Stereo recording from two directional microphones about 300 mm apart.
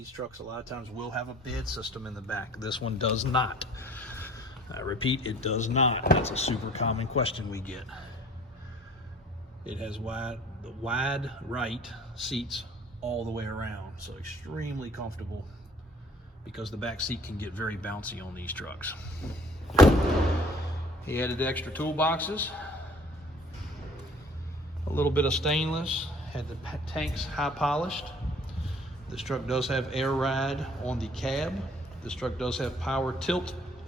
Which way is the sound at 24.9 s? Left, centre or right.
Centre.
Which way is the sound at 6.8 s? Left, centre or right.
Left.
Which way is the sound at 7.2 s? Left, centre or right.
Centre.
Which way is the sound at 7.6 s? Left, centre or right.
Centre.